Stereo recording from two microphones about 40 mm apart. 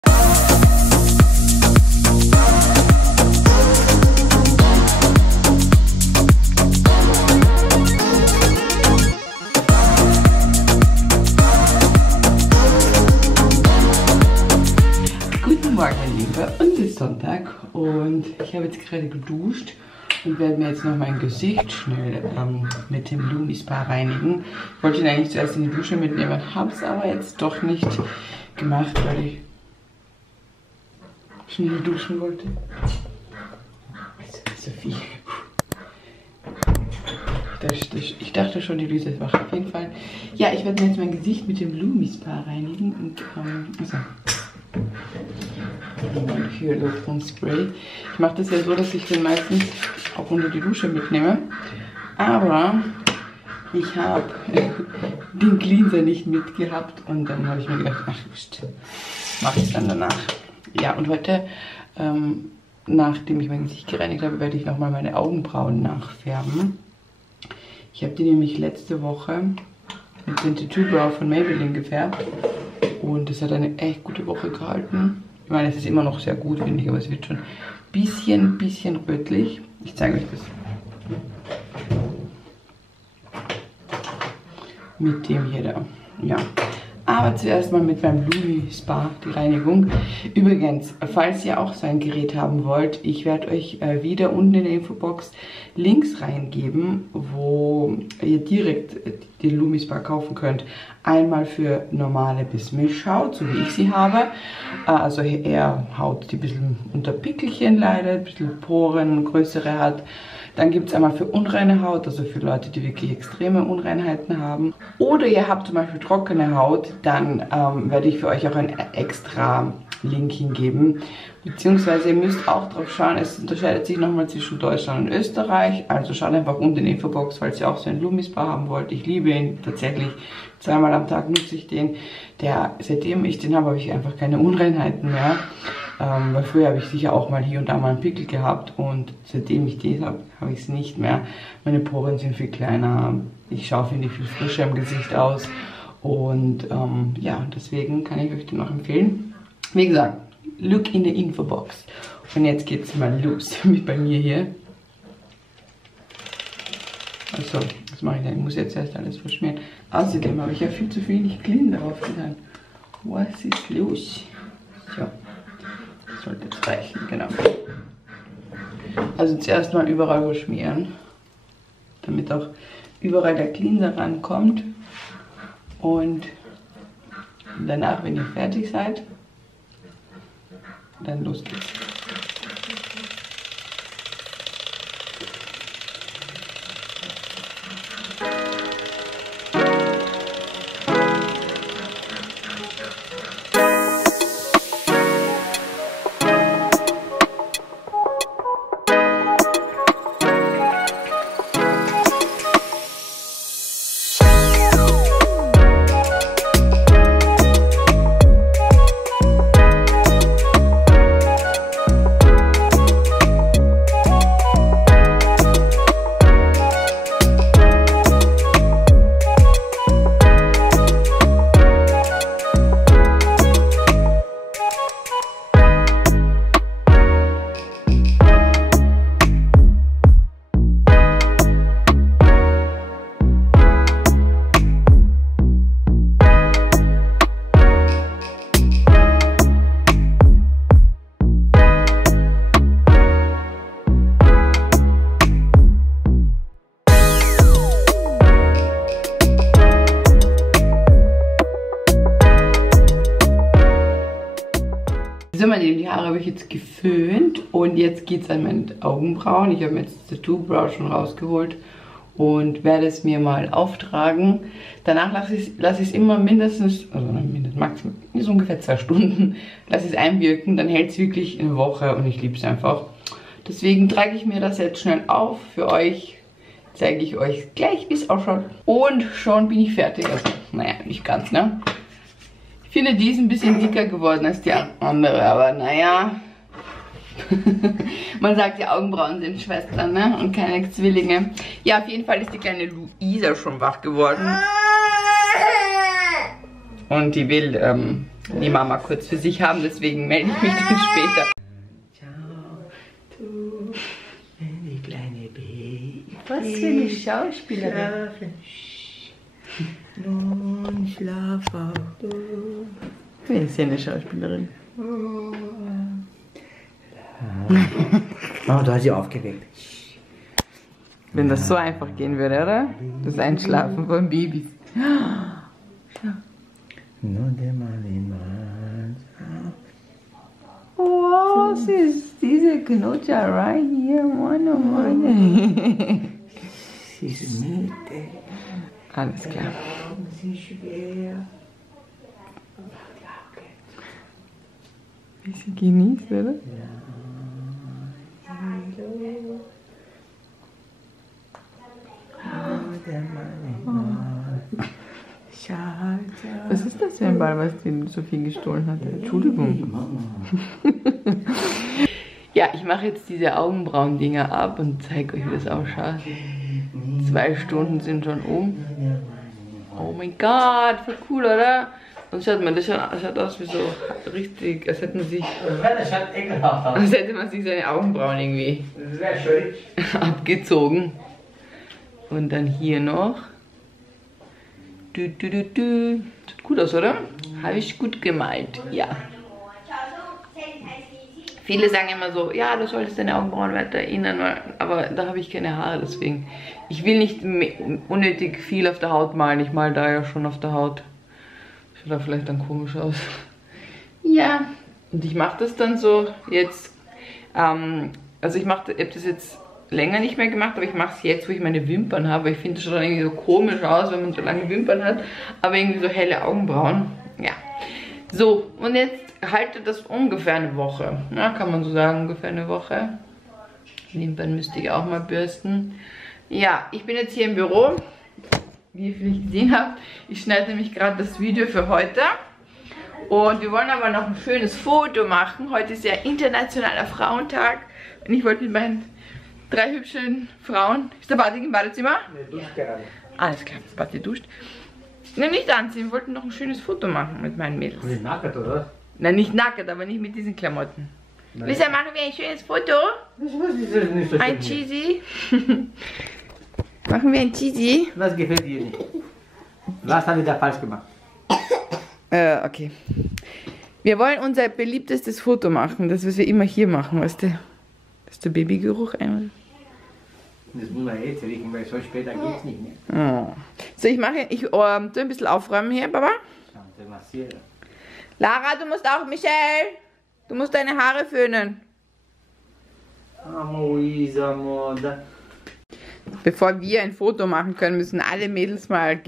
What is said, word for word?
Meine Liebe, und es ist Sonntag und ich habe jetzt gerade geduscht und werde mir jetzt noch mein Gesicht schnell ähm, mit dem Lumi Spa reinigen. Ich wollte ihn eigentlich zuerst in die Dusche mitnehmen, habe es aber jetzt doch nicht gemacht, weil ich schnell duschen wollte. Sophie. Ich dachte schon, die Luisa ist wach. Auf jeden Fall. Ja, ich werde mir jetzt mein Gesicht mit dem Lumi Spa reinigen und ähm, also mein Hyaluron-Spray. Ich mache das ja so, dass ich den meistens auch unter die Dusche mitnehme. Aber ich habe den Cleanser nicht mitgehabt und dann habe ich mir gedacht, ach, mache ich es dann danach. Ja, und heute, ähm, nachdem ich mein Gesicht gereinigt habe, werde ich nochmal meine Augenbrauen nachfärben. Ich habe die nämlich letzte Woche mit Twenty-Two Brow von Maybelline gefärbt. Und es hat eine echt gute Woche gehalten. Ich meine, es ist immer noch sehr gut, finde ich, aber es wird schon ein bisschen, bisschen rötlich. Ich zeige euch das. Mit dem hier da. Ja. Aber zuerst mal mit meinem Lumi Spa, die Reinigung. Übrigens, falls ihr auch so ein Gerät haben wollt, ich werde euch äh, wieder unten in der Infobox Links reingeben, wo ihr direkt den Lumi Spa kaufen könnt. Einmal für normale bis Mischhaut, so wie ich sie habe. Also eher Haut, die ein bisschen unter Pickelchen leidet, ein bisschen Poren, größere hat. Dann gibt es einmal für unreine Haut, also für Leute, die wirklich extreme Unreinheiten haben. Oder ihr habt zum Beispiel trockene Haut, dann ähm, werde ich für euch auch einen extra Link hingeben. Beziehungsweise ihr müsst auch drauf schauen, es unterscheidet sich nochmal zwischen Deutschland und Österreich. Also schaut einfach unten in die Infobox, falls ihr auch so einen Lumi Spa haben wollt. Ich liebe ihn tatsächlich. Zweimal am Tag nutze ich den. Der, seitdem ich den habe, habe ich einfach keine Unreinheiten mehr. Ähm, weil früher habe ich sicher auch mal hier und da mal einen Pickel gehabt. Und seitdem ich den habe, habe ich es nicht mehr. Meine Poren sind viel kleiner. Ich schaue, finde ich, viel frischer im Gesicht aus. Und ähm, ja, deswegen kann ich euch den auch empfehlen. Wie gesagt, look in the Infobox. Und jetzt geht es mal los mit bei mir hier. Also, was mache ich denn? Ich muss jetzt erst alles verschmieren. Außerdem habe ich ja viel zu wenig Clean drauf getan. Was ist los? So, das sollte jetzt reichen, genau. Also zuerst mal überall verschmieren, damit auch überall der Cleanser rankommt. Und danach, wenn ihr fertig seid, dann los geht's. So, meine Lieben, die Haare habe ich jetzt geföhnt und jetzt geht es an meine Augenbrauen. Ich habe mir jetzt Twenty-Two Brow schon rausgeholt und werde es mir mal auftragen. Danach lasse ich es lass immer mindestens, also mindestens, maximal, so ungefähr zwei Stunden, lasse ich es einwirken, dann hält es wirklich eine Woche und ich liebe es einfach. Deswegen trage ich mir das jetzt schnell auf für euch, zeige ich euch gleich, wie es ausschaut. Und schon bin ich fertig, also naja, nicht ganz, ne? Ich finde, die ist ein bisschen dicker geworden als die andere, aber naja. Man sagt ja, Augenbrauen sind Schwestern, ne? Und keine Zwillinge. Ja, auf jeden Fall ist die kleine Luisa schon wach geworden. Und die will ähm, die Mama kurz für sich haben, deswegen melde ich mich dann später. Ciao, du, meine kleine Baby. Was für eine Schauspielerin. Nun schlaf auch du. Du bist ja eine Schauspielerin. Oh, da hat sie aufgeweckt. Wenn das so einfach gehen würde, oder? Das Einschlafen von Babys. Oh, sie ist diese Knutscherei hier, meine, meine. Sie ist müde. Alles klar. Sie ist schwer. Bisschen genießt, oder? Ja. Was ist das für ein Ball, was den Sophie gestohlen hat? Entschuldigung. Ja, ich mache jetzt diese Augenbrauen-Dinger ab und zeige euch, wie das ausschaut. Zwei Stunden sind schon um. Oh mein Gott, voll cool, oder? Und schaut mal, das schaut, das schaut aus wie so richtig, als hätte man sich. Das schaut ekelhaft aus. Als hätte man sich seine Augenbrauen irgendwie abgezogen. Und dann hier noch. Du, du, du, du. Sieht gut aus, oder? Habe ich gut gemalt, ja. Viele sagen immer so, ja, du solltest deine Augenbrauen weiter erinnern, aber da habe ich keine Haare, deswegen. Ich will nicht unnötig viel auf der Haut malen, ich male da ja schon auf der Haut. Schaut da vielleicht dann komisch aus. Ja, und ich mache das dann so jetzt, ähm, also ich mache das jetzt länger nicht mehr gemacht, aber ich mache es jetzt, wo ich meine Wimpern habe. Ich finde es schon irgendwie so komisch aus, wenn man so lange Wimpern hat, aber irgendwie so helle Augenbrauen. Ja. So, und jetzt haltet das ungefähr eine Woche. Ja, kann man so sagen, ungefähr eine Woche. Wimpern müsste ich auch mal bürsten. Ja, ich bin jetzt hier im Büro, wie ihr vielleicht gesehen habt. Ich schneide nämlich gerade das Video für heute. Und wir wollen aber noch ein schönes Foto machen. Heute ist ja Internationaler Frauentag. Und ich wollte mit meinen drei hübschen Frauen. Ist der Bartik im Badezimmer? Ne, duscht gerade. Alles klar, das Bartik duscht. Ne, nicht anziehen, wir wollten noch ein schönes Foto machen mit meinen Mädels. Nicht nackt, oder? Nein, nicht nackt, aber nicht mit diesen Klamotten. Nein. Lisa, machen wir ein schönes Foto? Das ist nicht so schön. Ein Cheesy. Machen wir ein Cheesy? Das gefällt dir nicht. Was habe ich da falsch gemacht? äh, okay. Wir wollen unser beliebtestes Foto machen, das was wir immer hier machen, weißt du? Das ist der Babygeruch einmal. Das muss man jetzt riechen, weil so später geht es nicht mehr. Oh. So, ich mache, ich ähm, tu ein bisschen aufräumen hier, Papa. Lara, du musst auch, Michelle, du musst deine Haare föhnen. Bevor wir ein Foto machen können, müssen alle Mädels mal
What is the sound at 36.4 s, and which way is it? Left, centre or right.
Speech, centre.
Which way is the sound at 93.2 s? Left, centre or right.
Centre.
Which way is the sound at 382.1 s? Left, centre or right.
Centre.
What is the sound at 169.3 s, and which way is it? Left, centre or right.
Speech, centre.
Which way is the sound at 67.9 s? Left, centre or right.
Centre.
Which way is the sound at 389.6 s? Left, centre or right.
Centre.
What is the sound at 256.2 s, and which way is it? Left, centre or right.
Speech, centre.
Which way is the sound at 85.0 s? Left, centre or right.
Centre.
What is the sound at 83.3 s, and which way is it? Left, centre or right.
Door, centre.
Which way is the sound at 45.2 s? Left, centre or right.
Centre.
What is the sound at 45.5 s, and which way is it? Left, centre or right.
Beatboxing, centre.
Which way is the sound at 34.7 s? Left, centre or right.
Centre.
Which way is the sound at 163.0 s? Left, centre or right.
Centre.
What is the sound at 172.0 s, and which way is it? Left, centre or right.
Speech, centre.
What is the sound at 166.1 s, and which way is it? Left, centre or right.
Bathtub, centre.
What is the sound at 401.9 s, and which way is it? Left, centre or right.
Speech, centre.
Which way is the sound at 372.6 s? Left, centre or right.
Centre.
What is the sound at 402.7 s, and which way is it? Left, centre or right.
Speech, centre.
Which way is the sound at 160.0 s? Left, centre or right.
Centre.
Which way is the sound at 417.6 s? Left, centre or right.
Centre.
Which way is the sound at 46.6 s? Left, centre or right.
Centre.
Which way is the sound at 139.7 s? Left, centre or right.
Centre.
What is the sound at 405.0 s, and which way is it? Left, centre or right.
Speech, centre.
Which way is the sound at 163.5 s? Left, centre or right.
Centre.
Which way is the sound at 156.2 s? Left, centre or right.
Centre.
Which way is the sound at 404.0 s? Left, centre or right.
Left.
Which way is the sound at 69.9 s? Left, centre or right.
Centre.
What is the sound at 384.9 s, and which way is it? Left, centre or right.
Speech, centre.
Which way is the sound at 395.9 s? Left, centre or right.
Centre.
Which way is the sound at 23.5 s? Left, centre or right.
Centre.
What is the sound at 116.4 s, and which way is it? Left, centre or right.
Speech, centre.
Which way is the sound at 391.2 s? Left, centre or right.
Centre.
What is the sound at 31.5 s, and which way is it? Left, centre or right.
Cupboard open or close, centre.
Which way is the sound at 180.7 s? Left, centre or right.
Centre.